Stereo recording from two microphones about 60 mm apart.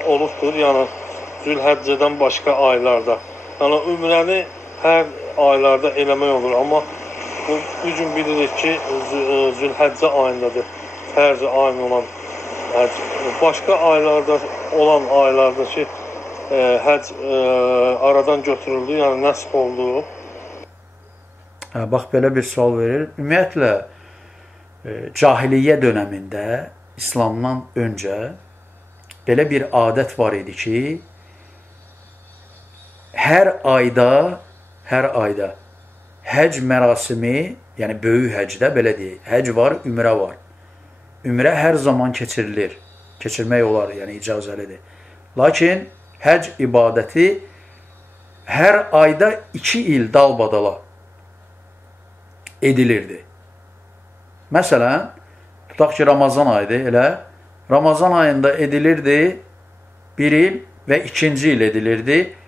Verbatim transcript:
olubdur. Yəni Zülhəccədən başqa aylarda. Yəni ümrəni hər aylarda eləmək olur, amma bu, bu gün bilirik ki, Zülhəccə ayındadır. Fərz ayın olan həcc. Başqa aylarda olan aylarda ki, həcc aradan götürüldü, yəni nəsx oldu. Hə, bax, belə bir sual verir. Ümumiyyətlə, cahiliyyə dönəmində, İslamdan öncə belə bir adət var idi ki, hər ayda, hər ayda həcc mərasimi, yəni böyük həcdə, belə deyək, həcc var, ümrə var. Ümrə hər zaman keçirilir, keçirmək olar, yəni icazəlidir. Lakin həcc ibadəti hər ayda iki il dalbadala edilirdi. Məsələn, tutaq ki, Ramazan ayıdır, elə Ramazan ayında edilirdi bir il və ikinci il edilirdi.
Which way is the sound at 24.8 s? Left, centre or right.
Centre.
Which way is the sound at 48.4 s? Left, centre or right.
Centre.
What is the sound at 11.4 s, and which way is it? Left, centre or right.
Speech, centre.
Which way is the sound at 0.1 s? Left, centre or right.
Left.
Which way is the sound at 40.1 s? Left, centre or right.
Centre.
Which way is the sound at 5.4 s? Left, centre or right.
Left.